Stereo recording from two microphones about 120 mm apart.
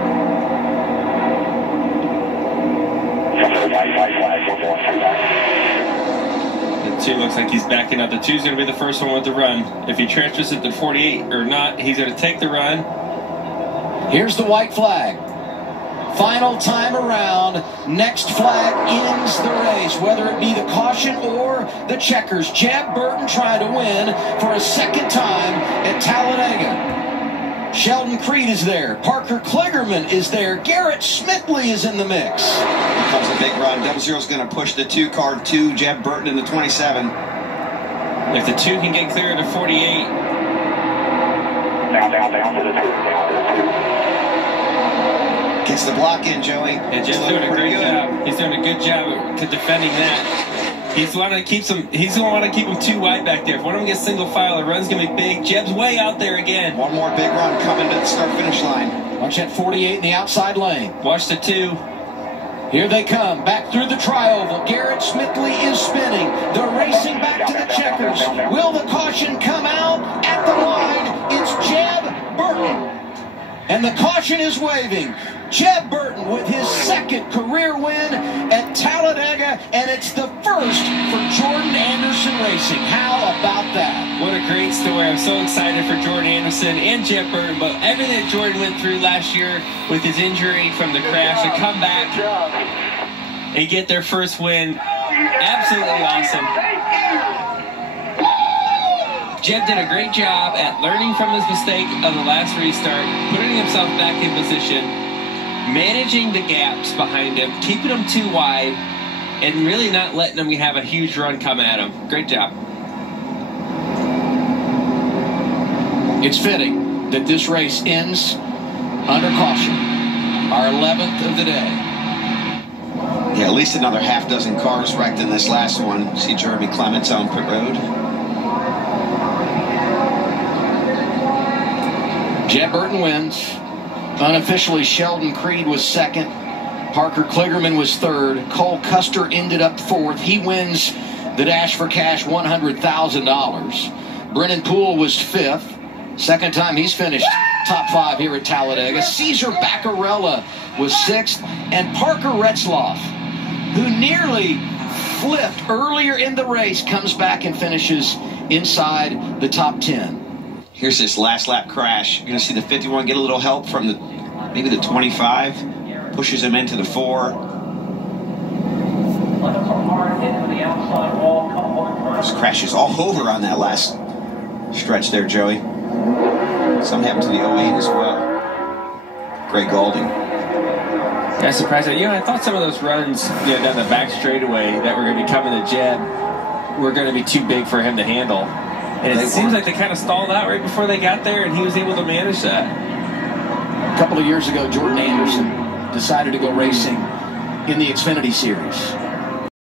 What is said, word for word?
The two looks like he's backing up. The two's going to be the first one with the run. If he transfers it to forty-eight or not, he's going to take the run. Here's the white flag. Final time around. Next flag ends the race, whether it be the caution or the checkers. Jeb Burton trying to win for a second time at Talladega. Sheldon Creed is there. Parker Kligerman is there. Garrett Smithley is in the mix. Here comes a big run. Double Zero's going to push the two car to Jeb Burton in the twenty-seven. If the two can get clear to forty-eight. Down, down, down to the two. Down to the two. Gets the block in, Joey. And Jeb's doing a great job. He's doing a good job at defending that. He's wanting to keep some. He's going to want to keep them too wide back there. If one of them gets single file, the run's going to be big. Jeb's way out there again. One more big run coming to the start-finish line. Watch that forty-eight in the outside lane. Watch the two. Here they come, back through the tri-oval. Garrett Smithley is spinning. They're racing back to the checkers. Will the caution come out at the line? It's Jeb Burton. And the caution is waving. Jeb Burton with his second career win at Talladega, and it's the first for Jordan Anderson Racing. How about that? What a great story. I'm so excited for Jordan Anderson and Jeb Burton, but everything that Jordan went through last year with his injury from the crash, to come back and get their first win, absolutely awesome. Jeb did a great job at learning from his mistake of the last restart, putting himself back in position, managing the gaps behind him, keeping them too wide, and really not letting them have a huge run come at him. Great job. It's fitting that this race ends under caution, our eleventh of the day. Yeah, at least another half dozen cars wrecked in this last one. See Jeremy Clements on pit road. Jeb Burton wins. Unofficially, Sheldon Creed was second. Parker Kligerman was third. Cole Custer ended up fourth. He wins the Dash for Cash one hundred thousand dollars. Brennan Poole was fifth. Second time he's finished top five here at Talladega. Cesar Baccarella was sixth. And Parker Retzloff, who nearly flipped earlier in the race, comes back and finishes inside the top ten. Here's this last lap crash. You're going to see the fifty-one get a little help from the maybe the twenty-five. Pushes him into the four. Just crashes all over on that last stretch there, Joey. Something happened to the oh eight as well. Greg Gaulding. Yeah, surprised. You know, I thought some of those runs, you know, down the back straightaway that were going to be coming to Jeb were going to be too big for him to handle. And it seems like they kind of stalled out right before they got there, and he was able to manage that. A couple of years ago, Jordan Anderson decided to go racing in the Xfinity Series.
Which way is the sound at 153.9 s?
45° left (ahead or behind).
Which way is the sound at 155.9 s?
45° left (ahead or behind).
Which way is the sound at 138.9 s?
50° left (ahead or behind).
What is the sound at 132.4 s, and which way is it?
Speech, 50° left (ahead or behind).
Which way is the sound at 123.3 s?
40° left (ahead or behind).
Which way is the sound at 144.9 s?
45° left (ahead or behind).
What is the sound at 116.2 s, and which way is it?
A man's voice, 40° left (ahead or behind).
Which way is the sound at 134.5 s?
45° left (ahead or behind).